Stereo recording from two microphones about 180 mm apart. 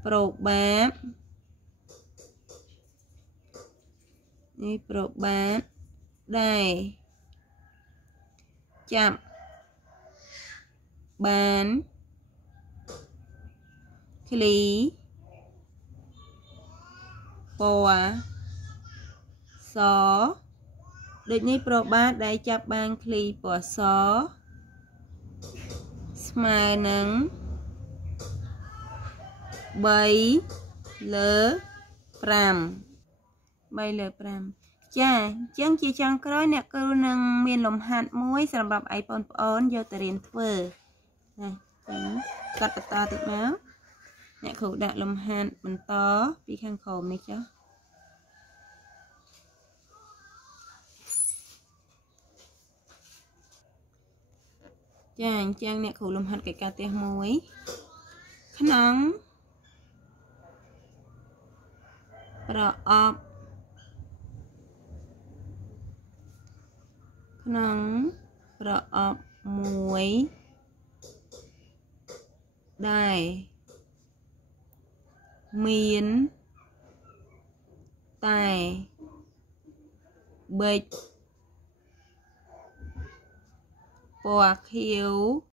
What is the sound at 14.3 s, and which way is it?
Speech, 35° right (ahead or behind).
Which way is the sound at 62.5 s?
40° right (ahead or behind).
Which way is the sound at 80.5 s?
35° right (ahead or behind).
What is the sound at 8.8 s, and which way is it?
Speech, 35° right (ahead or behind).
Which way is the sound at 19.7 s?
30° right (ahead or behind).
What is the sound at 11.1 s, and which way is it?
Speech, 35° right (ahead or behind).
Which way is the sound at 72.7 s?
40° right (ahead or behind).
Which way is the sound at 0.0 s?
35° right (ahead or behind).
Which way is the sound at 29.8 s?
25° right (ahead or behind).